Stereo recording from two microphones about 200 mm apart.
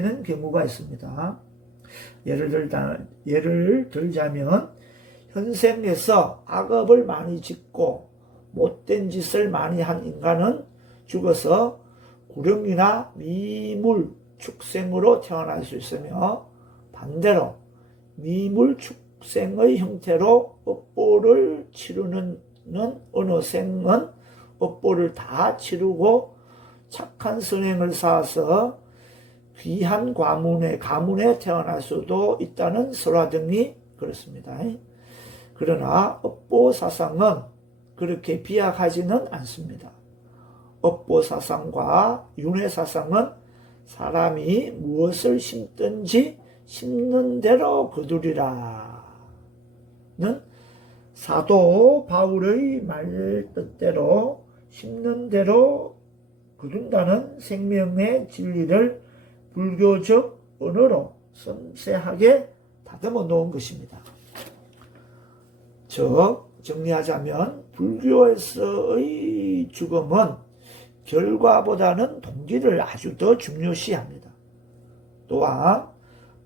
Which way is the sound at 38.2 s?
30° right (ahead or behind).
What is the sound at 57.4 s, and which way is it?
Speech, 50° right (ahead or behind).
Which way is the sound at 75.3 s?
30° right (ahead or behind).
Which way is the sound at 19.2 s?
30° right (ahead or behind).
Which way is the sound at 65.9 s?
30° right (ahead or behind).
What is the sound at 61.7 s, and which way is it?
Speech, 50° right (ahead or behind).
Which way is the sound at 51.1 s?
40° right (ahead or behind).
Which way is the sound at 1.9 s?
45° right (ahead or behind).